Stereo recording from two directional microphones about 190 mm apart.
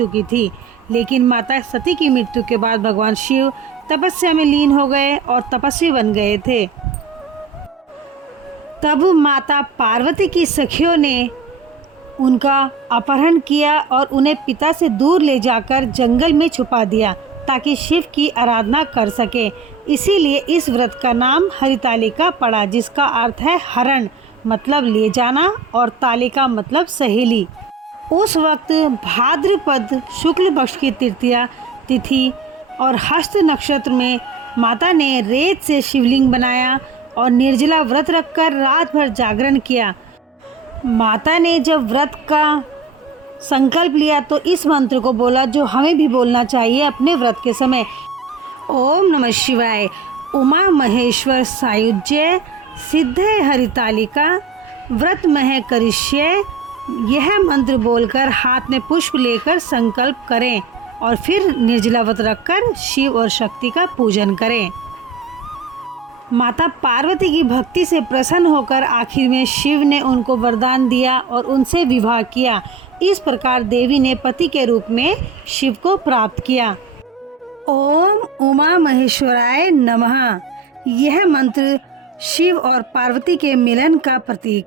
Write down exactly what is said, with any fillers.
चुकी थी, लेकिन माता सती की मृत्यु के बाद भगवान शिव तपस्या में लीन हो गए और तपस्वी बन गए थे। तब माता पार्वती की सखियों ने उनका अपहरण किया और उन्हें पिता से दूर ले जाकर जंगल में छुपा दिया ताकि शिव की आराधना कर सके। इसीलिए इस व्रत का नाम हरितालिका पड़ा, जिसका अर्थ है हरण मतलब ले जाना और तालिका मतलब सहेली। उस वक्त भाद्रपद शुक्ल पक्ष की तृतीया तिथि और हस्त नक्षत्र में माता ने रेत से शिवलिंग बनाया और निर्जला व्रत रखकर रात भर जागरण किया। माता ने जब व्रत का संकल्प लिया तो इस मंत्र को बोला, जो हमें भी बोलना चाहिए अपने व्रत के समय। ओम नमः शिवाय। उमा महेश्वर सायुज्य सिद्धे हरितालिका व्रत मह करिष्ये। यह मंत्र बोलकर हाथ में पुष्प लेकर संकल्प करें और फिर निर्जला व्रत रखकर शिव और शक्ति का पूजन करें। माता पार्वती की भक्ति से प्रसन्न होकर आखिर में शिव ने उनको वरदान दिया और उनसे विवाह किया। इस प्रकार देवी ने पति के रूप में शिव को प्राप्त किया। ओम उमा महेश्वराय नमः। यह मंत्र शिव और पार्वती के मिलन का प्रतीक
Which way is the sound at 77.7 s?
55° right (ahead or behind).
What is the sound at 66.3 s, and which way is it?
A woman's voice, 40° right (ahead or behind).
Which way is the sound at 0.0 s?
40° right (ahead or behind).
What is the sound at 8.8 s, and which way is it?
Speech, 40° right (ahead or behind).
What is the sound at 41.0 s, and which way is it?
A woman's voice, 35° right (ahead or behind).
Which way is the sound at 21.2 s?
35° right (ahead or behind).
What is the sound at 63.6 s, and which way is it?
A woman's voice, 40° right (ahead or behind).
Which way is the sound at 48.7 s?
45° right (ahead or behind).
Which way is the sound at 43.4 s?
30° right (ahead or behind).